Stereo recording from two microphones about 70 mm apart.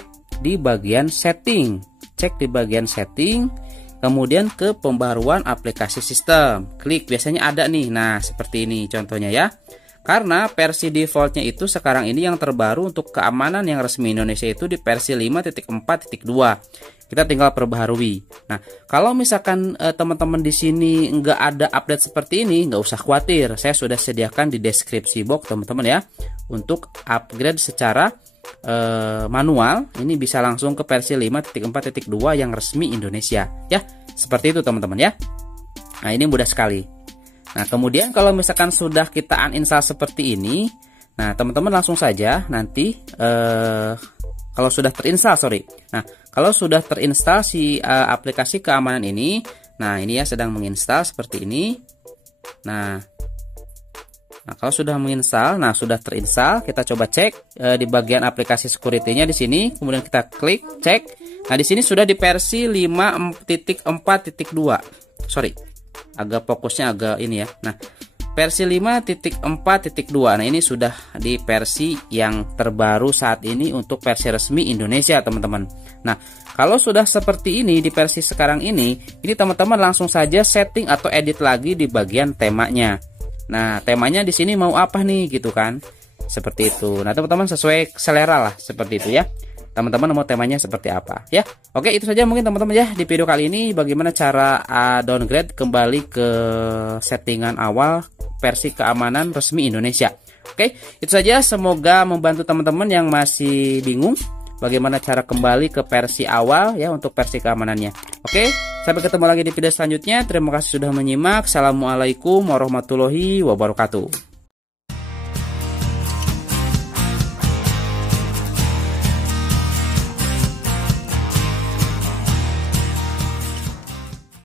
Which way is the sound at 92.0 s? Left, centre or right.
Centre.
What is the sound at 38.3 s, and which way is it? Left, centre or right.
Speech, left.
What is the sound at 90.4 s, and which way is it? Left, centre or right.
Speech, left.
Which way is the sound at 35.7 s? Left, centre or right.
Centre.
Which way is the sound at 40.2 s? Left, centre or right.
Centre.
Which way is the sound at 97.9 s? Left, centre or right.
Left.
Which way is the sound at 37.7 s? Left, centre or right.
Left.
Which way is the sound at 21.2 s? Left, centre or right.
Centre.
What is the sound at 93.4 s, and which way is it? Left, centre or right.
Speech, left.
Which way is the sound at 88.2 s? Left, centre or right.
Left.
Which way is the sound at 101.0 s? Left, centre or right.
Centre.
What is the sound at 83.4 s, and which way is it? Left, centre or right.
Speech, left.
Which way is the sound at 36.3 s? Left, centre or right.
Left.